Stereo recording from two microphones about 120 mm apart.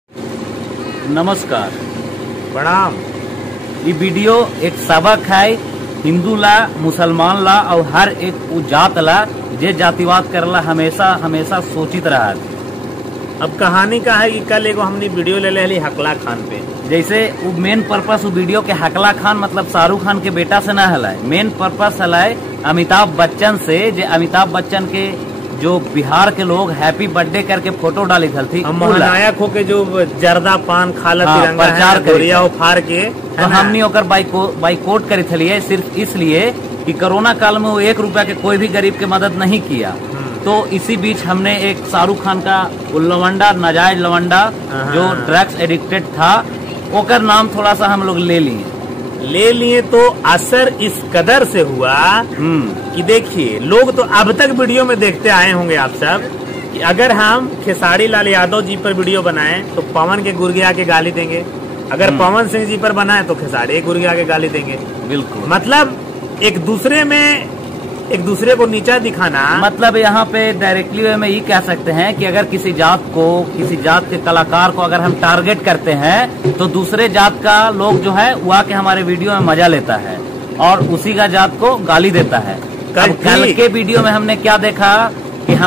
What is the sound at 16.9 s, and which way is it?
Speech, 15° right (ahead or behind).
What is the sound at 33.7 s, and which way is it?
A man's voice, 15° right (ahead or behind).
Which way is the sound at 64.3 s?
20° left (ahead or behind).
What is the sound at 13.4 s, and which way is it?
Speech, 15° left (ahead or behind).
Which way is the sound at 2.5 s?
20° left (ahead or behind).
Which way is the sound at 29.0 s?
15° left (ahead or behind).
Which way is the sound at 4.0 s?
15° right (ahead or behind).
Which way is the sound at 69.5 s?
15° right (ahead or behind).